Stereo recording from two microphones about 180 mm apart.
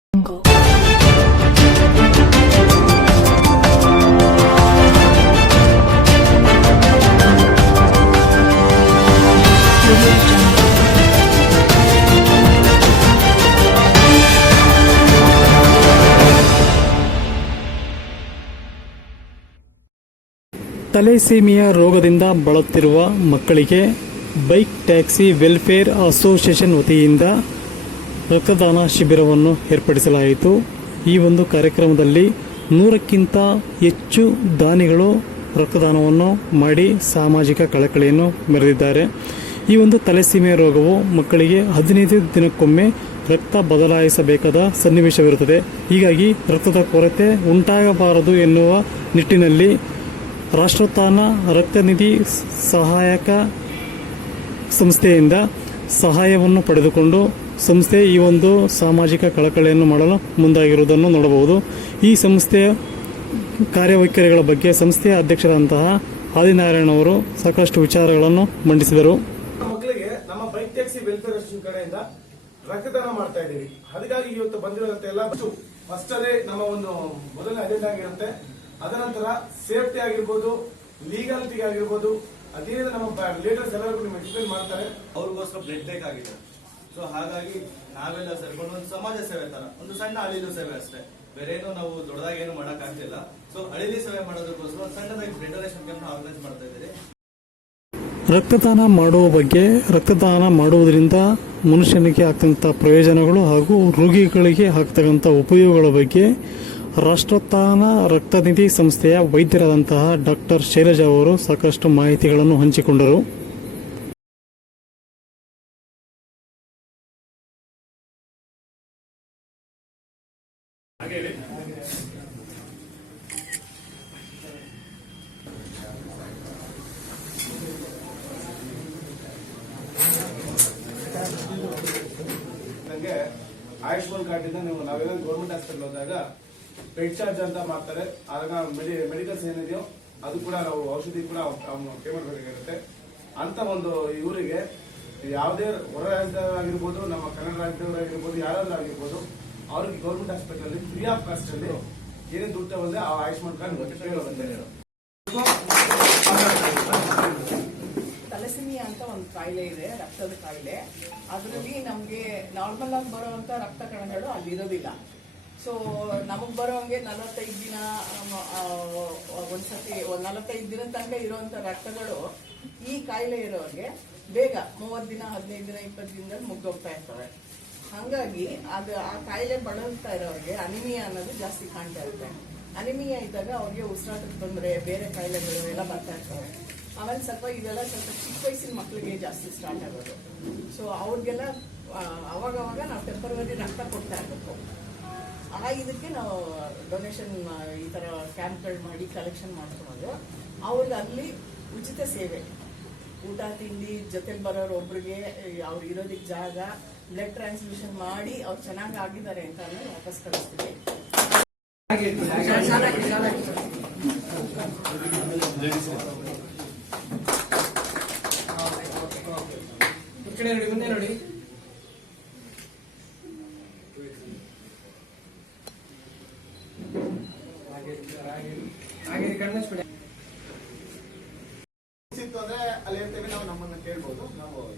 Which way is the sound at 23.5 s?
45° left (ahead or behind).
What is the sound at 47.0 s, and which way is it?
Speech, 50° left (ahead or behind).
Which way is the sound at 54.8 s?
50° left (ahead or behind).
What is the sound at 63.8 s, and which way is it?
Speech, 55° left (ahead or behind).